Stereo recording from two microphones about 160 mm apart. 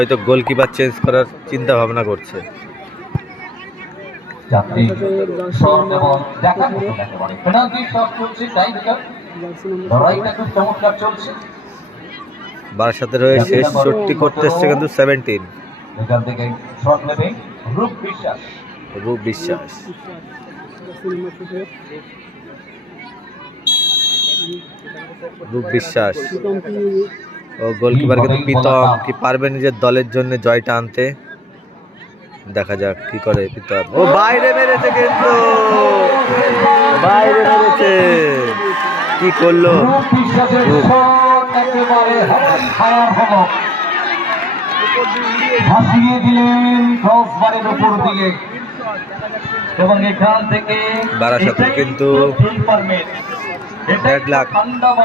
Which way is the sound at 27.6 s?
10° right (ahead or behind).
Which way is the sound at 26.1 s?
15° left (ahead or behind).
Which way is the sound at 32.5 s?
10° right (ahead or behind).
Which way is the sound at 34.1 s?
15° right (ahead or behind).